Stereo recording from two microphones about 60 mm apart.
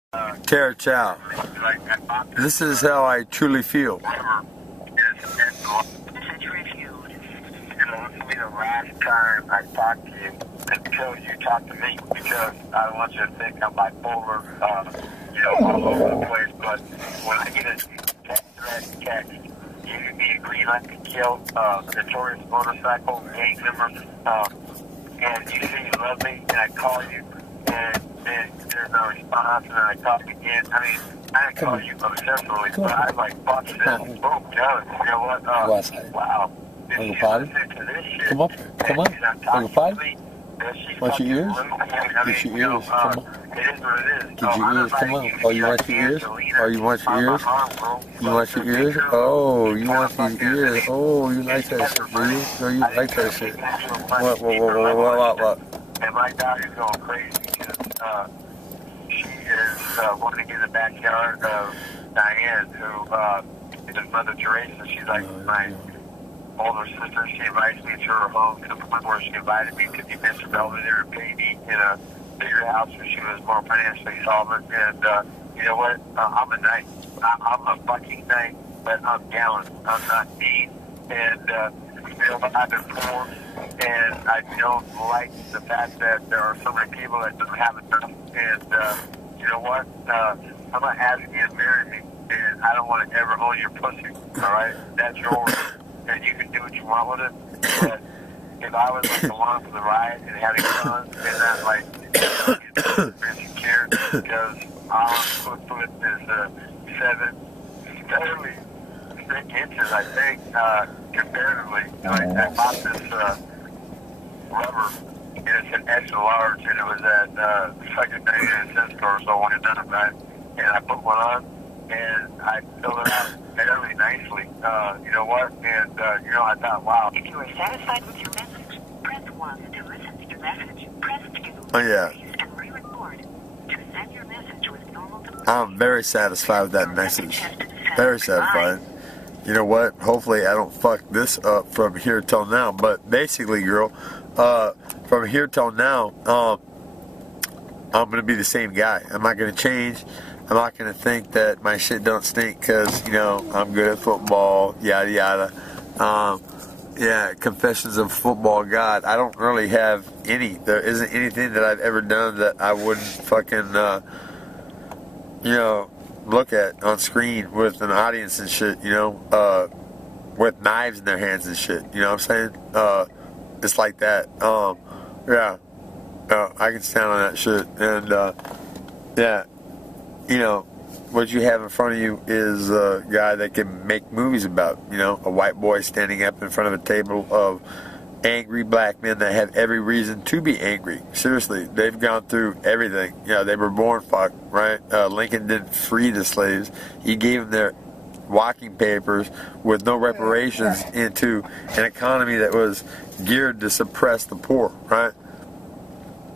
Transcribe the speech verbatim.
Tara Chow. This is how I truly feel. The last time I talked to you until you talk to me, because I don't want you to think I'm bipolar, uh, you know, all over the place. But when I get a text, text you can be a green light to kill, uh, notorious motorcycle gang member, uh, and you say you love me, and I call you, and then there's no response, and then I talk again. I mean, I didn't call you obsessively, but I like, fuck this, boom, done. You know what? Uh, wow. Uncle Potty? Come up here. Come on. Uncle Potty? Want your ears? Get your ears. Come on. Get your ears. Come on. Oh, you want your ears? Oh, you want your ears? You want your ears? Oh, you want these ears? Oh, you like that shit, do you? Oh, you like that shit. What, what, what, what, what, what, what? And my dog is going crazy because uh, she is uh, wanting to get in the backyard of Diane, who uh, is Mother Teresa. She's like my older sister. She invites me to her home to the point where she invited me to be Mister Belvedere and pay me in a bigger house where she was more financially solvent. And uh, you know what? Uh, I'm a knight. I, I'm a fucking knight, but I'm gallant. I'm not mean. And uh, you know, I've been poor, and I don't like the fact that there are so many people that don't have enough. And uh, you know what? Uh, I'm going to ask you to marry me, and I don't want to ever own your pussy. All right? That's yours. And you can do what you want with it, but if I was like along for the ride and having fun and not like insecure, because our foot foot is uh, seven, seven inches, I think, uh, comparatively. Like, I bought this uh, rubber, and it's an extra large, and it was at uh, second ninety-nine cent store, so I went in and I, and I put one on, and I filled it out fairly nicely. Uh, you know what? And, uh, you know, I thought, wow. If you are satisfied with your message, press one to listen to your message. Press two oh, yeah. and re-record. To send your message with normal... I'm very satisfied with that message. Very satisfied. You know what? Hopefully I don't fuck this up from here till now. But basically, girl, uh, from here till now, um, I'm going to be the same guy. I'm not going to change. I'm not going to think that my shit don't stink because, you know, I'm good at football, yada, yada. Um, yeah, confessions of football God. I don't really have any. There isn't anything that I've ever done that I wouldn't fucking, uh, you know, look at on screen with an audience and shit, you know, uh, with knives in their hands and shit. You know what I'm saying? Uh, it's like that. Um, yeah. Uh, I can stand on that shit. And, uh, yeah. You know, what you have in front of you is a guy that can make movies about, you know, a white boy standing up in front of a table of angry black men that have every reason to be angry. Seriously, they've gone through everything. You know, they were born fucked, right? Uh, Lincoln didn't free the slaves. He gave them their walking papers with no reparations into an economy that was geared to suppress the poor, right?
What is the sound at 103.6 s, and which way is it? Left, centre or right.
Speech, right.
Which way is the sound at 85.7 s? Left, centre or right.
Right.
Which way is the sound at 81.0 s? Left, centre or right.
Right.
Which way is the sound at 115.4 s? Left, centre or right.
Right.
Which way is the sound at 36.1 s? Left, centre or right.
Right.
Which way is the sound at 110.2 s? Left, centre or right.
Right.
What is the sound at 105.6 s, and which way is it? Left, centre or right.
Speech, right.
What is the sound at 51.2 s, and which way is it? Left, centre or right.
Speech, centre.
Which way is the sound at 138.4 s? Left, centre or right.
Right.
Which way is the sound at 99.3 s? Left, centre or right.
Right.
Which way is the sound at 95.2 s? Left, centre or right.
Centre.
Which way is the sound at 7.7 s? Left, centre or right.
Centre.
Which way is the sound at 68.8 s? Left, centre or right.
Right.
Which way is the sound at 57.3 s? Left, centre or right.
Centre.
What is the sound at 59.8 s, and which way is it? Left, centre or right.
Speech, centre.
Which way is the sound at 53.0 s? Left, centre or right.
Centre.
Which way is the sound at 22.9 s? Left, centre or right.
Right.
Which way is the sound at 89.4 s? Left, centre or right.
Right.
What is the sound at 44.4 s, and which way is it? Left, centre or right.
Speech, centre.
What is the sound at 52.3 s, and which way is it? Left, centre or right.
Speech, left.